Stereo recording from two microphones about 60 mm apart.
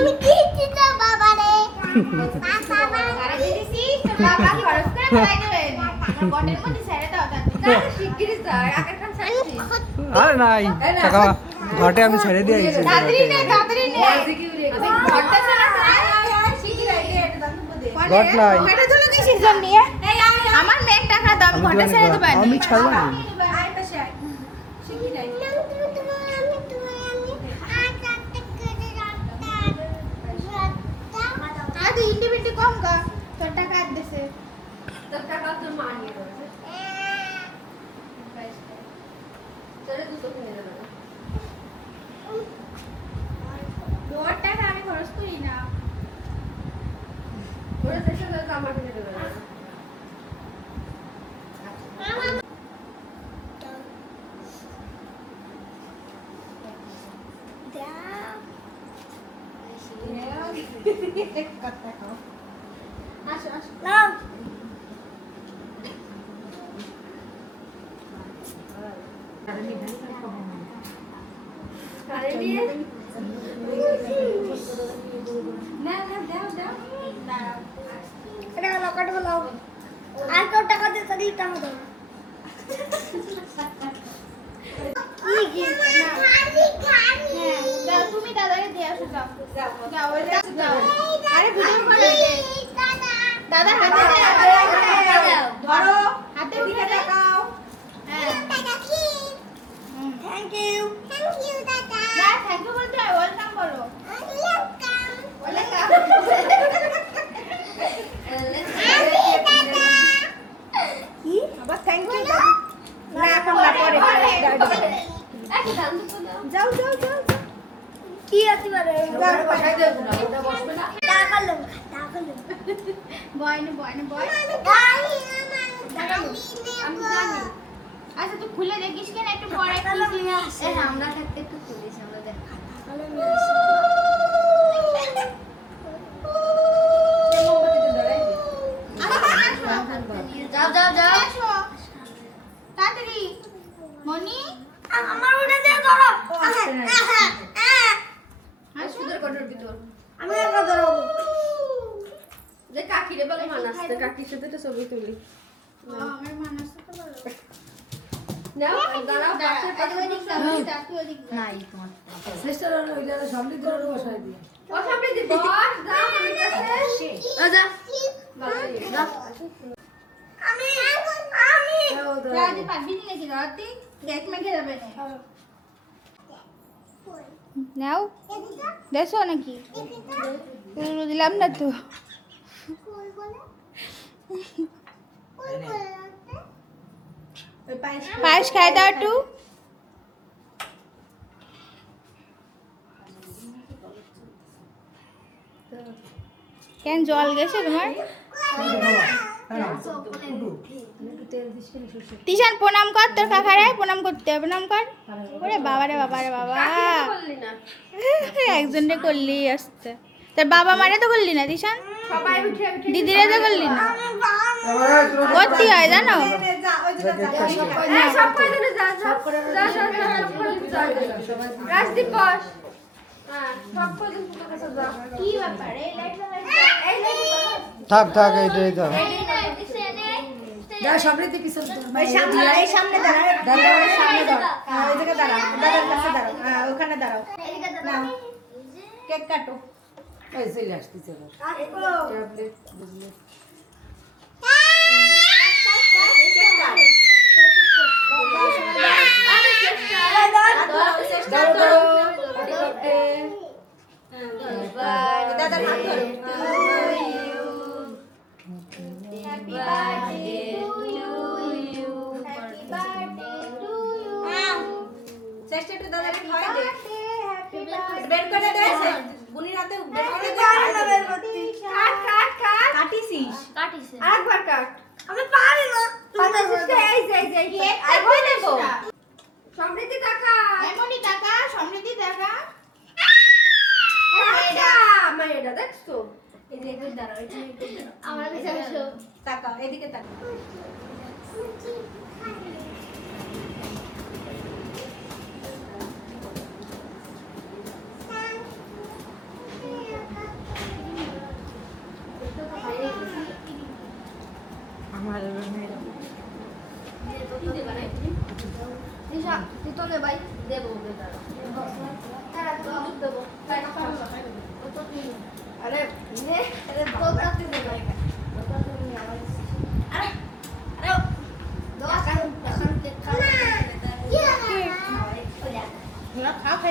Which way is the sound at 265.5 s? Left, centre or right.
Left.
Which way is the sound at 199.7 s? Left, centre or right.
Left.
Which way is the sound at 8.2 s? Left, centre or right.
Centre.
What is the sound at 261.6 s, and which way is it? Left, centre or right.
Child singing, centre.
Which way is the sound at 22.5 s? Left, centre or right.
Left.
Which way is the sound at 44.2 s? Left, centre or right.
Right.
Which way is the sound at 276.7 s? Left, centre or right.
Left.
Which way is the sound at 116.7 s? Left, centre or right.
Right.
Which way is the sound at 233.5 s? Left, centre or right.
Right.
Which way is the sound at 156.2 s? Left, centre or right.
Centre.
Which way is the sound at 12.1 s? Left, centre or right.
Left.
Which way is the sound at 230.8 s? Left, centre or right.
Right.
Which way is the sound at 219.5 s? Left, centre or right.
Centre.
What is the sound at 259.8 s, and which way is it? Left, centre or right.
Music, centre.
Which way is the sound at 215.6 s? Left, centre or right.
Centre.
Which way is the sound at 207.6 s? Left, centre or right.
Centre.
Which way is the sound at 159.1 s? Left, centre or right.
Right.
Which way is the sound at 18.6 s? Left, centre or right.
Right.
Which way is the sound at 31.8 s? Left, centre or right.
Right.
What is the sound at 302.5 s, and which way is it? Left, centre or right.
Children playing, centre.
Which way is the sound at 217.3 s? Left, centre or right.
Right.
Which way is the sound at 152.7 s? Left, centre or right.
Right.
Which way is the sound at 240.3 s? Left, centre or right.
Right.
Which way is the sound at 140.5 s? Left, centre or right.
Left.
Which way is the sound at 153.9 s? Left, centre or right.
Right.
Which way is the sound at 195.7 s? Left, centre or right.
Right.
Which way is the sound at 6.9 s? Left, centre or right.
Centre.